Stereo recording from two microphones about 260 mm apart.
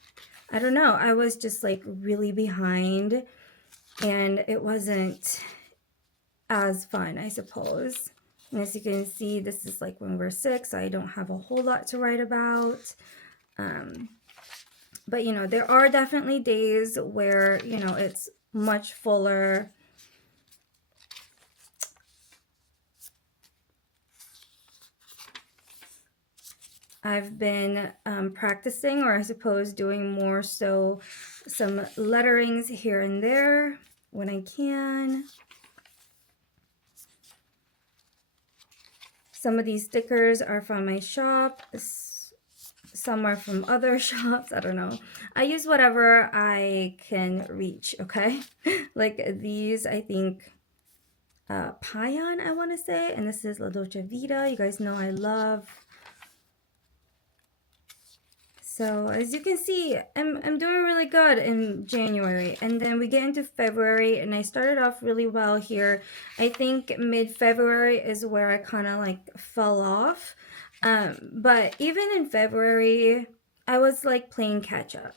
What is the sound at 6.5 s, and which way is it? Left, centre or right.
Speech, centre.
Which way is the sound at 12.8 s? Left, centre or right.
Centre.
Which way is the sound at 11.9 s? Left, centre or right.
Centre.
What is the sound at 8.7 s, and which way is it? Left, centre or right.
Speech, centre.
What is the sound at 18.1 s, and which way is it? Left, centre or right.
Speech, centre.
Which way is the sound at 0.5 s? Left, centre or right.
Centre.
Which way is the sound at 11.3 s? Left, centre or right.
Left.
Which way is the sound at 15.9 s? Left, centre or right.
Centre.